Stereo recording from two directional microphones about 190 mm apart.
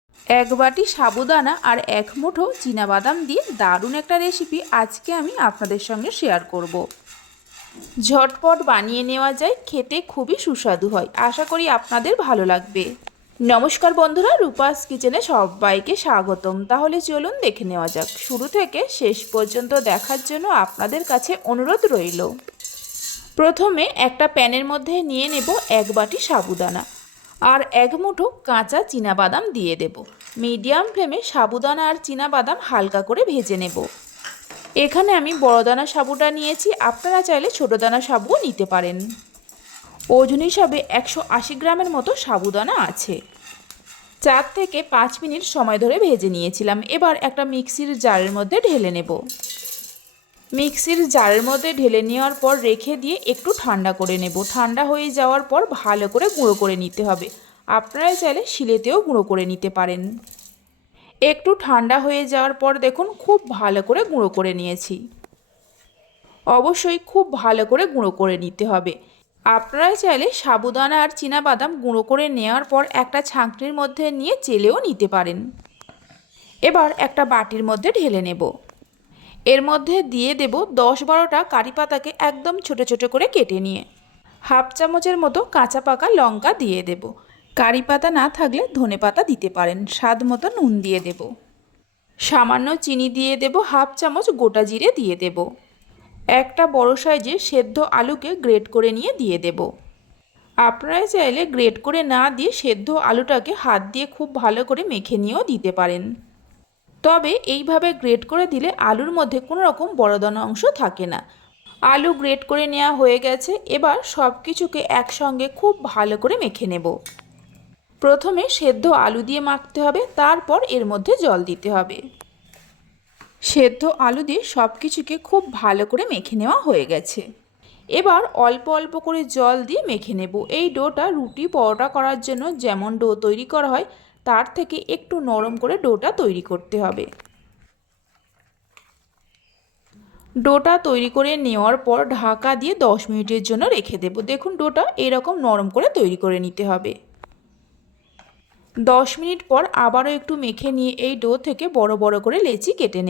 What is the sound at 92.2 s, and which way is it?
A woman's voice, 40° left (ahead or behind).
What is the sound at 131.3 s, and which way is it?
A woman's voice, 30° left (ahead or behind).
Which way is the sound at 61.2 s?
40° left (ahead or behind).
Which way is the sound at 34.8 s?
40° left (ahead or behind).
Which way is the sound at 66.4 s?
40° left (ahead or behind).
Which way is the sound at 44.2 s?
35° left (ahead or behind).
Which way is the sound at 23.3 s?
35° left (ahead or behind).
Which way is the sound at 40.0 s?
40° left (ahead or behind).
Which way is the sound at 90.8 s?
40° left (ahead or behind).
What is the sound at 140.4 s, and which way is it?
Speech, 35° left (ahead or behind).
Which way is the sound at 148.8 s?
40° left (ahead or behind).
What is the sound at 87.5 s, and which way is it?
A woman's voice, 40° left (ahead or behind).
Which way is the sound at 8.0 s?
35° left (ahead or behind).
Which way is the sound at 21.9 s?
35° left (ahead or behind).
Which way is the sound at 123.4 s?
40° left (ahead or behind).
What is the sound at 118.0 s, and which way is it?
A woman's voice, 35° left (ahead or behind).